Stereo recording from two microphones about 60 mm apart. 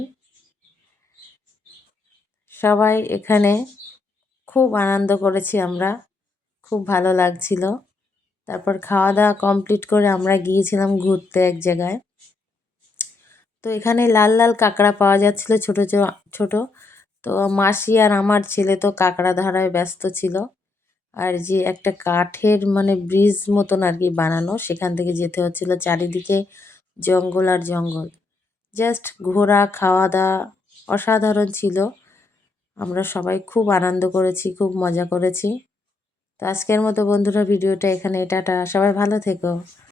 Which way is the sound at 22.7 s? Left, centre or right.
Left.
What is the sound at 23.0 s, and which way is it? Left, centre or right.
A woman's voice, left.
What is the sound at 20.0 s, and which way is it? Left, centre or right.
A woman's voice, left.